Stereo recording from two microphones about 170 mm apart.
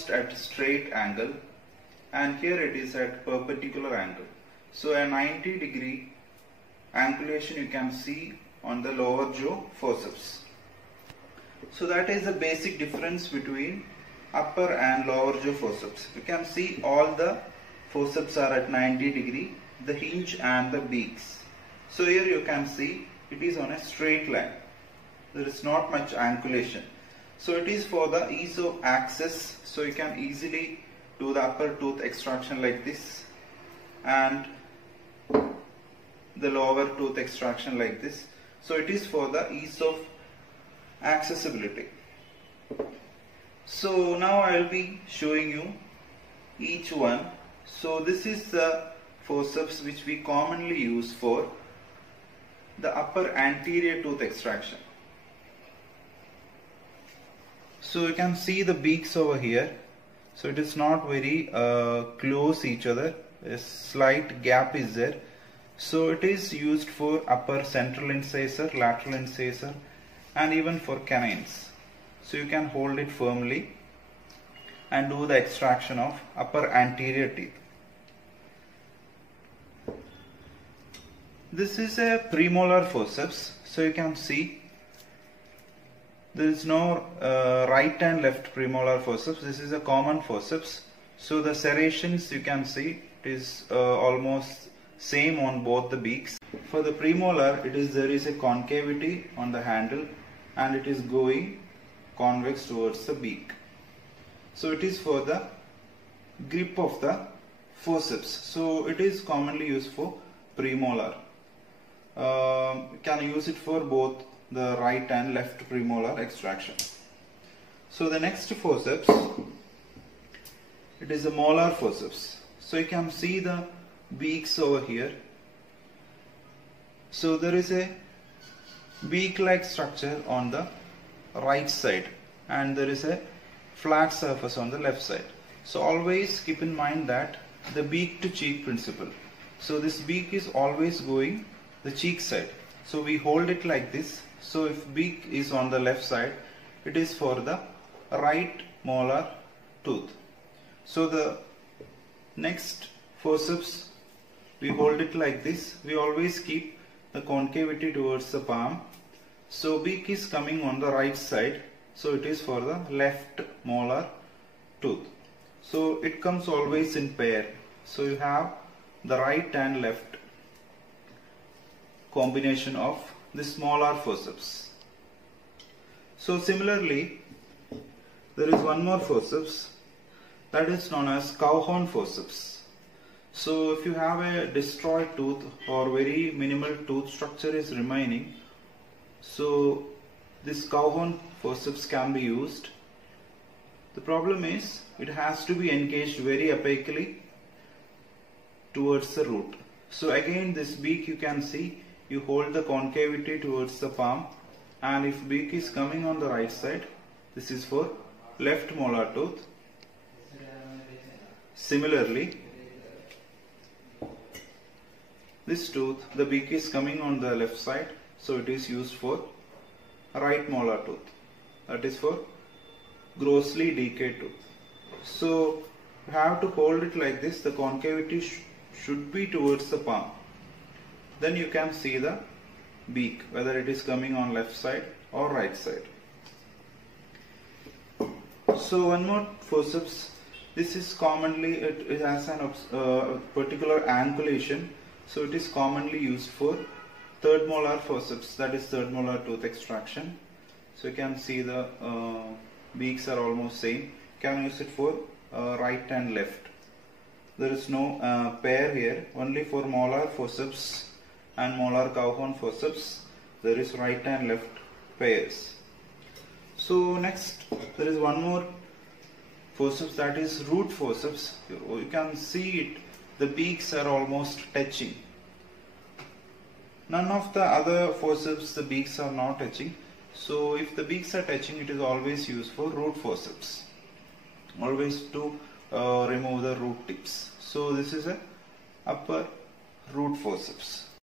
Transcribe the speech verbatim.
at straight angle and here it is at perpendicular angle. So a ninety degree angulation you can see on the lower jaw forceps. So that is the basic difference between upper and lower jaw forceps. You can see all the forceps are at ninety degree, the hinge and the beaks. So here you can see it is on a straight line. There is not much angulation. So it is for the ease of access. So you can easily do the upper tooth extraction like this and the lower tooth extraction like this. So it is for the ease of accessibility. So now I will be showing you each one. So this is the forceps which we commonly use for the upper anterior tooth extraction. So you can see the beaks over here. So it is not very uh, close each other. A slight gap is there. So it is used for upper central incisor, lateral incisor and even for canines. So you can hold it firmly and do the extraction of upper anterior teeth. This is a premolar forceps. So you can see there is no uh, right and left premolar forceps. This is a common forceps. So the serrations you can see it is uh, almost same on both the beaks. For the premolar it is there is a concavity on the handle and it is going convex towards the beak. So it is for the grip of the forceps. So it is commonly used for premolar. Uh, you can use it for both the right and left premolar extraction. So the next forceps, it is the molar forceps. So you can see the beaks over here. So there is a beak-like structure on the right side and there is a flat surface on the left side. So always keep in mind that the beak to cheek principle. So this beak is always going the cheek side. So we hold it like this. So if beak is on the left side, it is for the right molar tooth. So the next forceps, we hold it like this. We always keep the concavity towards the palm. So beak is coming on the right side. So it is for the left molar tooth. So it comes always in pair. So you have the right and left combination of this molar forceps. So similarly, there is one more forceps that is known as cow horn forceps. So if you have a destroyed tooth or very minimal tooth structure is remaining, so this cow horn forceps can be used. The problem is it has to be engaged very apically towards the root. So again this beak you can see, you hold the concavity towards the palm and if beak is coming on the right side, this is for left molar tooth. Similarly, this tooth, the beak is coming on the left side, so it is used for right molar tooth. That is for grossly decayed tooth. So you have to hold it like this. The concavity sh should be towards the palm. Then you can see the beak, whether it is coming on left side or right side. So one more forceps. This is commonly, it, it has an uh, particular angulation. So it is commonly used for third molar forceps, that is third molar tooth extraction. So you can see the uh, beaks are almost same. You can use it for uh, right and left. There is no uh, pair here, only for molar forceps and molar cow horn forceps there is right and left pairs. So next there is one more forceps, that is root forceps. You, you can see it, the beaks are almost touching. None of the other forceps the beaks are not touching. So if the beaks are touching, it is always used for root forceps, always to uh, remove the root tips. So this is a upper root forceps.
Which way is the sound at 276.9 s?
Centre (ahead or behind).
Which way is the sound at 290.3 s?
Centre (ahead or behind).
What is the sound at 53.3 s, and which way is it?
Speech, 5° left (ahead or behind).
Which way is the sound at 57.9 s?
Centre (ahead or behind).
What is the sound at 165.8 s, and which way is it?
Speech, centre (ahead or behind).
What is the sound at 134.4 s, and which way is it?
Speech, 5° left (ahead or behind).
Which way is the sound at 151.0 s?
Centre (ahead or behind).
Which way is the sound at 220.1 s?
5° left (ahead or behind).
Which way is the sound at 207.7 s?
10° left (ahead or behind).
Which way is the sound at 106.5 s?
Centre (ahead or behind).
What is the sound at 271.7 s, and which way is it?
A man's voice, centre (ahead or behind).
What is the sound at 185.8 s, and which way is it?
A man's voice, centre (ahead or behind).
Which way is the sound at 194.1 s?
5° left (ahead or behind).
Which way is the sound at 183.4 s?
5° left (ahead or behind).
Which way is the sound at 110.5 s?
Centre (ahead or behind).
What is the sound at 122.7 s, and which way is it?
Speech, centre (ahead or behind).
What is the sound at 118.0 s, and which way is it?
Speech, 5° left (ahead or behind).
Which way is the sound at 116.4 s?
Centre (ahead or behind).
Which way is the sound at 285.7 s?
Centre (ahead or behind).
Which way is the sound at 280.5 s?
Centre (ahead or behind).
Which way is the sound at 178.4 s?
15° left (ahead or behind).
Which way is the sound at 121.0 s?
Centre (ahead or behind).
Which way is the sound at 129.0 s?
Centre (ahead or behind).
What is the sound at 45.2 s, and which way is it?
Speech, centre (ahead or behind).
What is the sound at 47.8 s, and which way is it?
Speech, 10° left (ahead or behind).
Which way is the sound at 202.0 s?
5° left (ahead or behind).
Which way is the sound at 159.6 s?
Centre (ahead or behind).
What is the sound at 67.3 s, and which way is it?
Mantra, centre (ahead or behind).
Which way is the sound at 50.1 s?
5° left (ahead or behind).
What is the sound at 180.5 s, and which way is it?
A man's voice, centre (ahead or behind).